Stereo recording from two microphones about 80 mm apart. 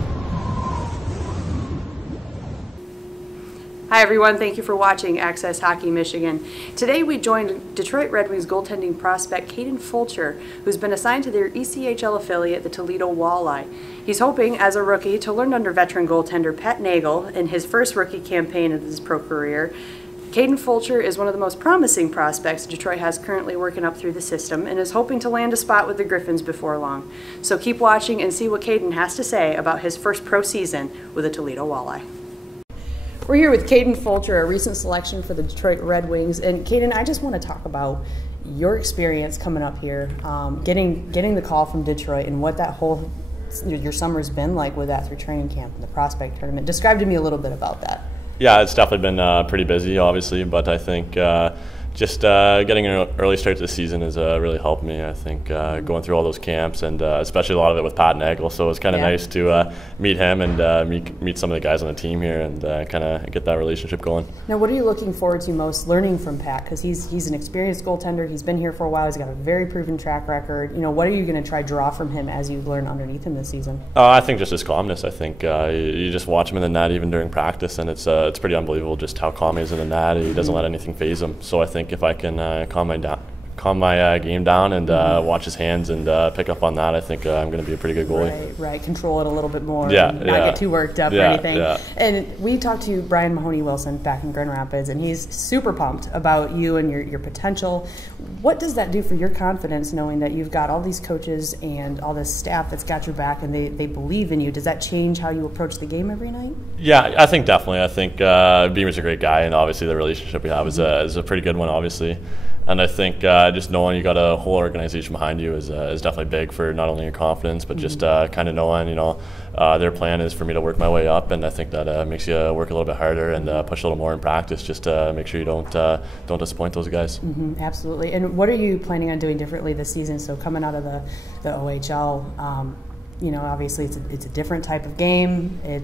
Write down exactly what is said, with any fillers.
Hi everyone, thank you for watching Access Hockey Michigan. Today we joined Detroit Red Wings goaltending prospect Kaden Fulcher, who's been assigned to their E C H L affiliate, the Toledo Walleye. He's hoping, as a rookie, to learn under veteran goaltender Pat Nagle in his first rookie campaign of his pro career. Kaden Fulcher is one of the most promising prospects Detroit has currently working up through the system and is hoping to land a spot with the Griffins before long. So keep watching and see what Kaden has to say about his first pro season with the Toledo Walleye. We're here with Kaden Fulcher, a recent selection for the Detroit Red Wings. And Kaden, I just want to talk about your experience coming up here, um, getting getting the call from Detroit and what that whole, your summer's been like with that through training camp and the prospect tournament. Describe to me a little bit about that. Yeah, it's definitely been uh, pretty busy, obviously, but I think uh, just uh, getting an early start to the season has uh, really helped me. I think uh, going through all those camps and uh, especially a lot of it with Pat Nagle, so it's kind of yeah. nice to uh, meet him and uh, meet, meet some of the guys on the team here and uh, kind of get that relationship going. Now, what are you looking forward to most learning from Pat? Because he's he's an experienced goaltender. He's been here for a while. He's got a very proven track record. You know, what are you going to try to draw from him as you learn underneath him this season? Uh, I think just his calmness. I think uh, you, you just watch him in the net even during practice, and it's uh, it's pretty unbelievable just how calm he is in the net. He doesn't mm-hmm. let anything faze him. So I think if I can uh, calm my down, calm my uh, game down, and uh, mm-hmm. watch his hands and uh, pick up on that, I think uh, I'm going to be a pretty good goalie. Right, right. Control it a little bit more. Yeah, and not yeah. get too worked up yeah, or anything. Yeah. And we talked to Brian Mahoney-Wilson back in Grand Rapids, and he's super pumped about you and your, your potential. What does that do for your confidence, knowing that you've got all these coaches and all this staff that's got your back and they, they believe in you? Does that change how you approach the game every night? Yeah, I think definitely. I think uh, Beamer's a great guy, and obviously the relationship we have mm-hmm. is, a, is a pretty good one, obviously. And I think uh, just knowing you got a whole organization behind you is uh, is definitely big for not only your confidence, but mm-hmm. just uh, kind of knowing, you know, uh, their plan is for me to work my way up, and I think that uh, makes you work a little bit harder and uh, push a little more in practice, just to make sure you don't uh, don't disappoint those guys. Mm-hmm, absolutely. And what are you planning on doing differently this season? So coming out of the the O H L, um, you know, obviously it's a, it's a different type of game. It,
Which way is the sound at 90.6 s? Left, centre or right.
Left.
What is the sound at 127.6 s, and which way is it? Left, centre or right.
A woman's voice, left.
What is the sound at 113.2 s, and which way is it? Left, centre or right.
Speech, centre.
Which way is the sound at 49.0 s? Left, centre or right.
Left.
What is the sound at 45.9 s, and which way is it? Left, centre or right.
A woman's voice, left.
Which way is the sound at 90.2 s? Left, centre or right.
Left.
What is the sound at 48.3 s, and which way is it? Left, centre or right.
Speech, centre.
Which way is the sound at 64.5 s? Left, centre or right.
Left.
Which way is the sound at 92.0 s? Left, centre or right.
Left.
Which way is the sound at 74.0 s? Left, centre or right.
Centre.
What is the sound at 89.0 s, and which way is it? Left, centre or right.
A woman's voice, left.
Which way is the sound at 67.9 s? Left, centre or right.
Left.